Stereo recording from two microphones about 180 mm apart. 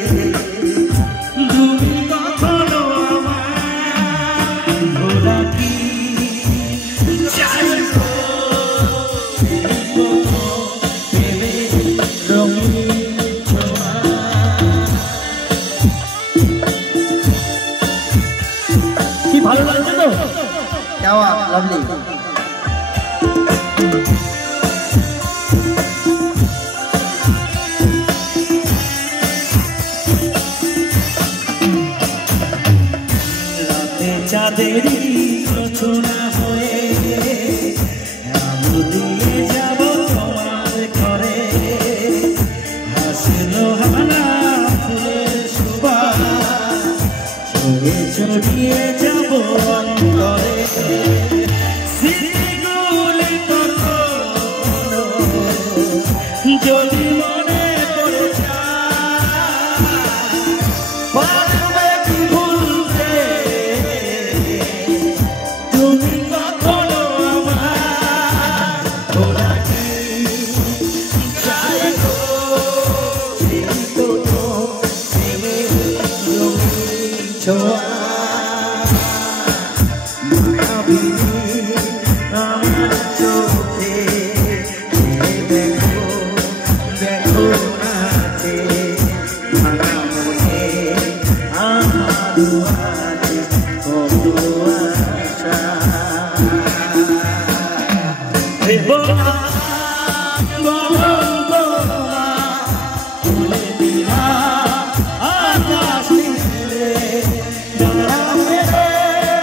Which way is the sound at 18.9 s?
25° left (ahead or behind).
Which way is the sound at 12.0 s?
30° left (ahead or behind).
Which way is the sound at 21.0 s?
25° left (ahead or behind).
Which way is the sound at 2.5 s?
5° left (ahead or behind).